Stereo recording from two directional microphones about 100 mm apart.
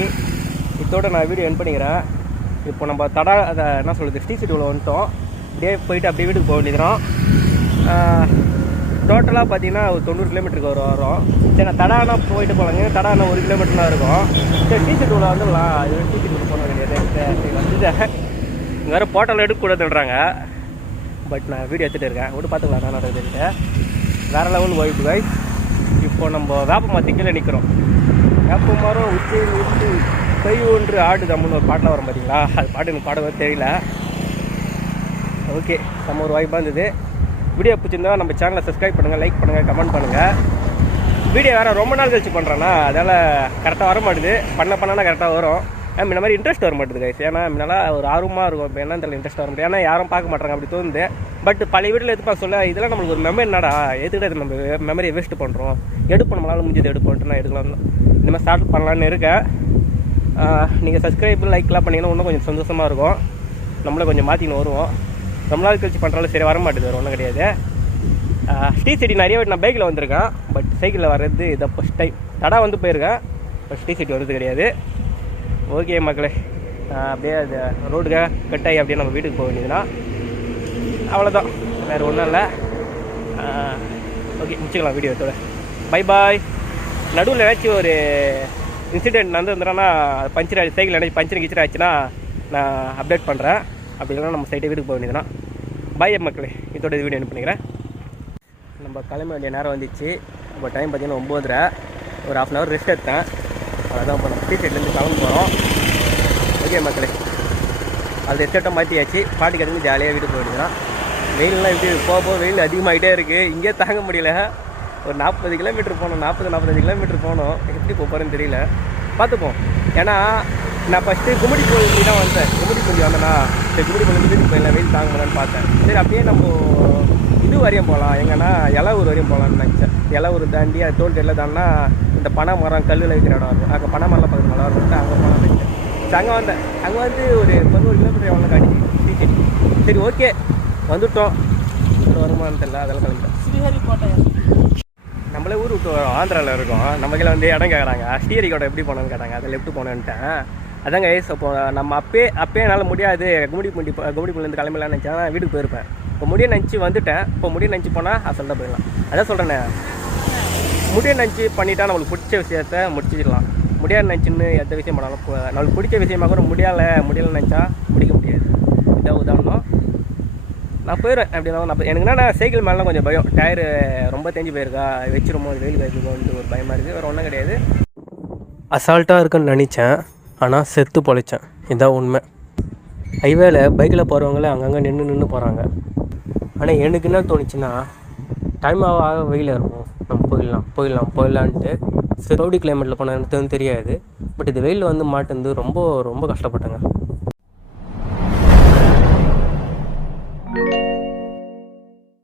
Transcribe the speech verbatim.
இதோட நான் வீடியோ என் பண்ணிக்கிறேன். இப்போ நம்ம தடா அதை என்ன சொல்கிறது ஸ்ரீ சிட்டியில் வந்துட்டோம். அப்படியே போயிட்டு அப்படியே வீட்டுக்கு போக வேண்டியதுதான். டோட்டலாக பார்த்தீங்கன்னா ஒரு தொண்ணூறு கிலோமீட்டருக்கு வரும் வரும் சரி நான் தடானா போயிட்டு போகலாங்க. தடானா ஒரு கிலோமீட்டர்லாம் இருக்கும். சரி ஸ்ரீ சிட்டியில் வந்துடலாம். அது ஸ்ரீ சிட்டியில் போக வேண்டியது வந்துட்டேன். இங்கே வேறு போட்டோவில் எடுக்கக்கூடாதுன்றாங்க. பட் நான் வீடியோ எடுத்துகிட்டு இருக்கேன். விட்டு பார்த்துக்கலாம் நான் நடந்துக்கிட்டு வேறு லெவல் வைப்பு கைஸ். இப்போ நம்ம வேப்ப மரத்து கீழே நிற்கிறோம். வேப்ப மரம் உச்சியில் இருந்து கை ஒன்று ஆடு தம்முன்னு ஒரு பாட்டில் வரும் பார்த்தீங்களா? அது பாட்டு எனக்கு பாடவே தெரியல. ஓகே நம்ம ஒரு வாய்ப்பாக இருந்தது. வீடியோ பிடிச்சிருந்தா நம்ம சேனலை சப்ஸ்கிரைப் பண்ணுங்கள், லைக் பண்ணுங்கள், கமெண்ட் பண்ணுங்கள். வீடியோ வேறு ரொம்ப நாள் கழிச்சு பண்ணுறேன்னா அதனால் கரெக்டாக வர மாட்டுது. பண்ண பண்ணனா கரெக்டாக வரும். இந்த மாதிரி இன்ட்ரெஸ்ட் வர மாட்டேது கைஸ். ஏன்னா நல்லா ஒரு ஆர்வமாக இருக்கும். இப்போ என்ன தெரியல இன்ட்ரெஸ்ட் வர மாட்டேன். ஏன்னா யாரும் பார்க்க மாட்டாங்க அப்படி தோணுது. பட் பழைய வீட்டில் எதிர்பார்க்க சொல்ல இதெல்லாம் நம்மளுக்கு ஒரு மெமரி என்னடா எதுக்கிட்ட நம்ம மெமரியை வேஸ்ட் பண்ணுறோம். எடுப்போம் நம்மளால் முடிஞ்சது எடுப்போன்ட்டு நான் எடுக்கலாம் இந்த மாதிரி ஸ்டார்ட் பண்ணலான்னு இருக்கேன். நீங்கள் சப்ஸ்கிரைப் லைக்லாம் பண்ணிங்கன்னா இன்னும் கொஞ்சம் சந்தோஷமாக இருக்கும். நம்மளே கொஞ்சம் மாற்றின்னு வருவோம். ரொம்ப நாள் கழிச்சு பண்ணுறாலும் சரி வர மாட்டேது. வேறு ஒன்றும் கிடையாது. ஸ்ரீ சிட்டி நிறைய வாட்டி நான் பைக்கில் வந்திருக்கேன். பட் சைக்கிளில் வர்றது இதை ஃபஸ்ட் டைம். தடா வந்து போயிருக்கேன். பட் ஸ்ரீ சிட்டி வர்றது கிடையாது. ஓகே மக்களே அப்படியே அது ரோடுக்காக கட் ஆகி அப்படியே நம்ம வீட்டுக்கு போக வேண்டியதுன்னா அவ்வளோதான். வேறு ஒன்றும் இல்லை. ஓகே முடிச்சுக்கலாம் வீடியோத்தோட. Bye bye. நடுவில் ஏதாச்சும் ஒரு இன்சிடென்ட் நடந்துருந்தேன்னா பஞ்சர் ஆகி சைக்கிள் ஏதாச்சும் பஞ்சர் கிச்சர் ஆச்சுன்னா நான் அப்டேட் பண்ணுறேன். அப்படி இல்லைனா நம்ம சைட்டை வீட்டுக்கு போக வேண்டியதுன்னா பை மக்களே. இதோட இது வீடியோ என்ன பண்ணிக்கிறேன். நம்ம கிளம்ப வேண்டிய நேரம் வந்துச்சு. இப்போ டைம் பார்த்தீங்கன்னா ஒம்போதரை. ஒரு ஹாஃப் அன் ஹவர் ரெஸ்ட் எடுத்தேன். அதான் இப்போ நம்ம ஸ்ட்ரீட்லேருந்து கிளம்ப போகிறோம். ஓகே மக்களே அது ரெஸ்ட்டை மாற்றியாச்சு. பாட்டு கட்டிட்டு ஜாலியாக வீட்டுக்கு போக வேண்டியதுதான். வெயிலெலாம் எப்படி போக போக வெயில் அதிகமாகிட்டே இருக்குது. இங்கே தாங்க முடியல. ஒரு நாற்பது கிலோமீட்டர் போகணும். நாற்பது நாற்பத்தஞ்சு கிலோமீட்டர் போகணும். எப்படி போக போகிறேன்னு தெரியல. பார்த்துப்போம். ஏன்னா நான் ஃபஸ்ட்டு கும்மிடி கோயில் தான் வந்தேன். கும்மிடி கொஞ்சம் வந்தேன்னா சரி கும்மிடி கோயில் வீட்டுக்கு போயிடலாம். வெயில் தாங்க முடியலான்னு பார்த்தேன். சரி அப்படியே நம்ம இது வரையும் போகலாம். எங்கன்னா இலவூர் வரையும் போகலான்னு நினச்சேன். இலவூர் தாண்டி அது டோல்கேட்டில் தாண்டினா இந்த பனை மரம் கல்லில் வைக்கிற இடம் இருக்கும். அங்கே பனை மரம்லாம் பார்க்குற நல்லா இருக்கும். அங்கே போகலாம் நினச்சேன். சரி அங்கே வந்தேன். அங்கே வந்து ஒரு பதினோரு கிலோமீட்டர் எவ்வளோ காட்டி டிக்கெட். சரி ஓகே வந்துவிட்டோம். வருமானு தெரியல அதெல்லாம் கிளம்பிட்டோம். ஸ்ரீஹரிக்கோட்டை நம்மளே ஊர் விட்டு வரோம். ஆந்திராவில் இருக்கோம். நம்ம கீழே வந்து இடம் கேட்குறாங்க. ஸ்ரீஹரிக்கோட்டை எப்படி போனோன்னு கேட்டாங்க. அதை லெஃப்ட் போனேன்ட்டேன். அதாங்க ஏஸ் அப்போ நம்ம அப்பே அப்பயே என்னால் முடியாது கும்மிடி பூண்டி கும்மிடிப்பூண்டிலேருந்து கிளம்பலான்னு நினச்சா வீட்டுக்கு போயிருப்பேன். இப்போ முடிய நினச்சி வந்துட்டேன். இப்போ முடிய நினச்சி போனால் அசல்ட்டாக போயிடலாம். அதான் சொல்கிறேண்ணே முடிய நினச்சி பண்ணிட்டா நம்மளுக்கு பிடிச்ச விஷயத்த முடிச்சிடலாம். முடியாது நினச்சின்னு எந்த விஷயம் பண்ணாலும் நம்மளுக்கு பிடிச்ச விஷயமாக கூட முடியலை முடியலை நினச்சா முடிக்க முடியாது. இதான் உதாரணம். நான் போயிடுவேன். அப்படின்னா நான் எனக்கு என்ன சைக்கிள் மேலாம் கொஞ்சம் பயம். டயரு ரொம்ப தேஞ்சு போயிருக்கா வச்சிருமோ வெயில் காய்ச்சிருக்கோன்ட்டு ஒரு பயமாக இருக்குது. வேறு ஒன்றும் கிடையாது. அசால்ட்டாக இருக்குன்னு நினச்சேன். ஆனால் செத்து பொழைச்சேன். இதுதான் உண்மை. ஹைவேல பைக்கில் போகிறவங்களே அங்கங்கே நின்று நின்று போகிறாங்க. ஆனால் எனக்கு என்ன தோணுச்சுன்னா டைம் ஆக வெயில் இருக்கும். நம்ம போயிடலாம் போயிடலாம் போயிடலான்ட்டு ரவுடி கிளைமேட்டில் போன எனக்கு தெரியாது. பட் இது வெயில் வந்து மாட்டேந்து ரொம்ப ரொம்ப கஷ்டப்பட்டேங்க.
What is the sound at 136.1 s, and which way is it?
Speech, 30° left (ahead or behind).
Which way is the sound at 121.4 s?
45° left (ahead or behind).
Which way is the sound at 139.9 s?
35° left (ahead or behind).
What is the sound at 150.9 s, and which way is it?
Speech, 20° left (ahead or behind).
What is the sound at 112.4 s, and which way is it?
Speech, 35° left (ahead or behind).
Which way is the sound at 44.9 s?
25° left (ahead or behind).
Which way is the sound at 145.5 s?
25° left (ahead or behind).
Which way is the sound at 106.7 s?
35° left (ahead or behind).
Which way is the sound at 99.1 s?
35° left (ahead or behind).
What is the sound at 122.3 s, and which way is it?
Speech, 45° left (ahead or behind).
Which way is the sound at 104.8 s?
50° left (ahead or behind).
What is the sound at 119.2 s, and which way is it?
Speech, 25° left (ahead or behind).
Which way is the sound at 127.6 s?
30° left (ahead or behind).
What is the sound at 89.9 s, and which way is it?
A man's voice, 20° left (ahead or behind).